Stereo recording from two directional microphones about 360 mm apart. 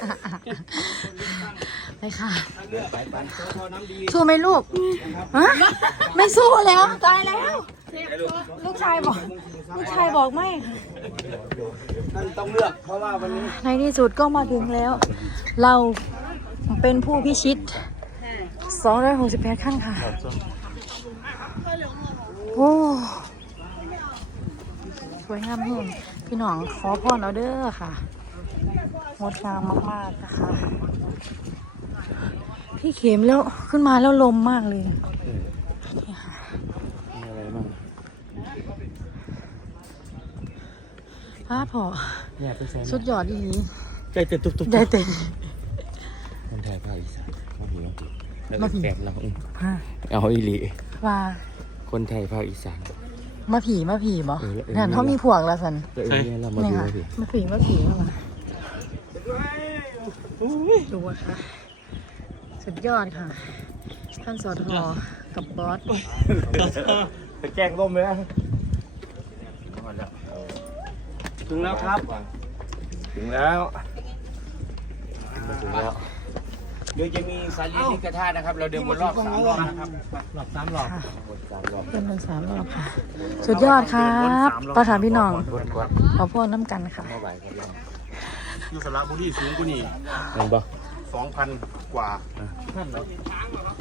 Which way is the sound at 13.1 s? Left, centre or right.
Centre.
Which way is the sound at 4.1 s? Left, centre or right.
Centre.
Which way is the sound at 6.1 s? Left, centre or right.
Centre.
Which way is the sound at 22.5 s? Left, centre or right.
Centre.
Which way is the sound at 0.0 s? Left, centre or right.
Centre.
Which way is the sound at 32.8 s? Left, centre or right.
Centre.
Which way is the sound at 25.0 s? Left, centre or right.
Centre.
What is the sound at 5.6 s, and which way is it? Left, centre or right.
Speech, centre.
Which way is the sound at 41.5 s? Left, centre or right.
Centre.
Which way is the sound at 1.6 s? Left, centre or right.
Centre.